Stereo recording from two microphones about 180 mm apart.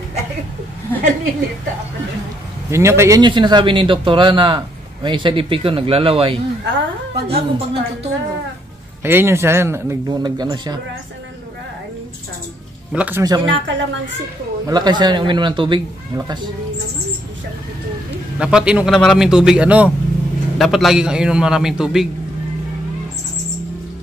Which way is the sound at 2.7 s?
15° right (ahead or behind).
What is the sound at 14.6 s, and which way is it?
A man's voice, 25° right (ahead or behind).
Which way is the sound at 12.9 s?
10° right (ahead or behind).